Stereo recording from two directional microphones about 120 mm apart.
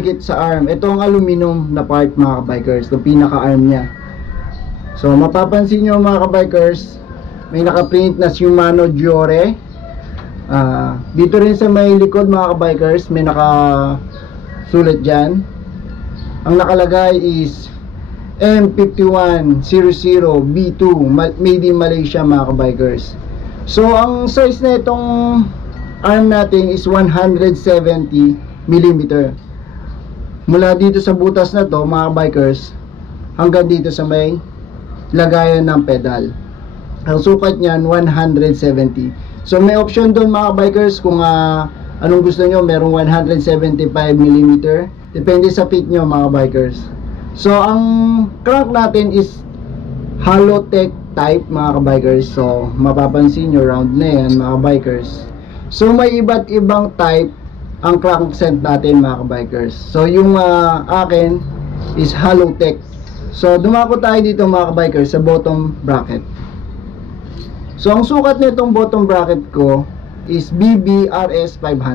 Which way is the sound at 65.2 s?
35° left (ahead or behind).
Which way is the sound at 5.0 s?
30° left (ahead or behind).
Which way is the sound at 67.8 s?
30° left (ahead or behind).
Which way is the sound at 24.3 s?
25° left (ahead or behind).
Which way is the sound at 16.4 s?
30° left (ahead or behind).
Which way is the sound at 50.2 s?
30° left (ahead or behind).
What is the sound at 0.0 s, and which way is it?
Speech, 25° left (ahead or behind).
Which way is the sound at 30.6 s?
30° left (ahead or behind).